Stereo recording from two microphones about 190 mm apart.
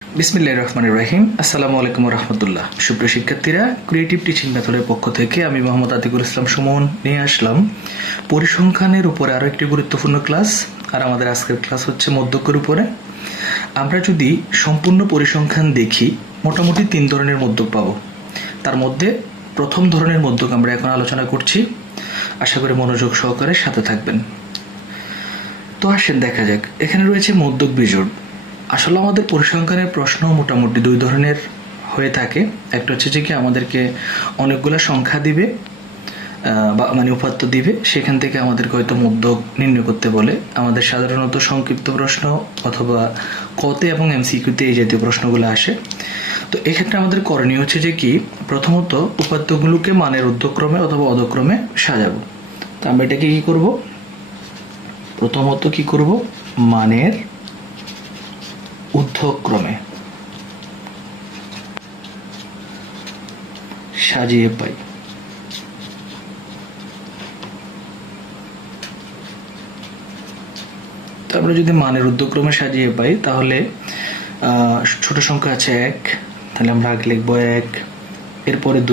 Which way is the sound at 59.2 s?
40° right (ahead or behind).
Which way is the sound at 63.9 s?
40° right (ahead or behind).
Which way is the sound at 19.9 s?
55° right (ahead or behind).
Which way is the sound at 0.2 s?
55° right (ahead or behind).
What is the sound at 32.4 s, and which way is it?
Speech, 55° right (ahead or behind).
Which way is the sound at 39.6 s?
55° right (ahead or behind).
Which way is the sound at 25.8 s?
50° right (ahead or behind).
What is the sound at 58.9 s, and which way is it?
Music, 40° right (ahead or behind).